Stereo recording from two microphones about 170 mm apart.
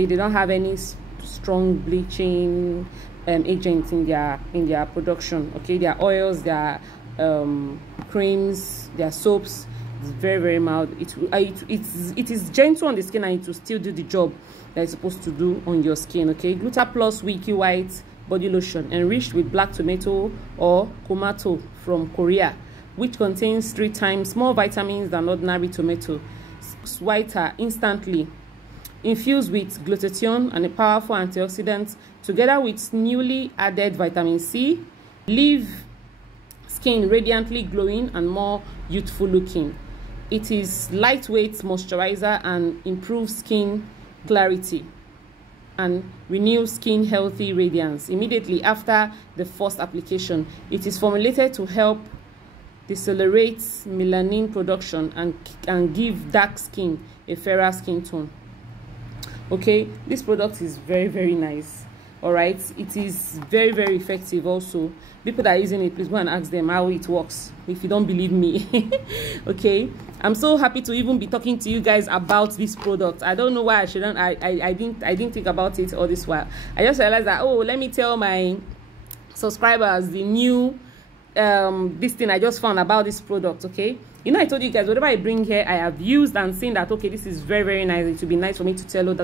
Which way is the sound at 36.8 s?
20° right (ahead or behind).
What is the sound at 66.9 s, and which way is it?
A woman's voice, 15° right (ahead or behind).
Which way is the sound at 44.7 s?
25° right (ahead or behind).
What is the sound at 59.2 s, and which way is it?
A woman's voice, 20° right (ahead or behind).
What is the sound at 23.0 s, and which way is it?
Speech, 20° right (ahead or behind).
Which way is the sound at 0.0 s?
15° right (ahead or behind).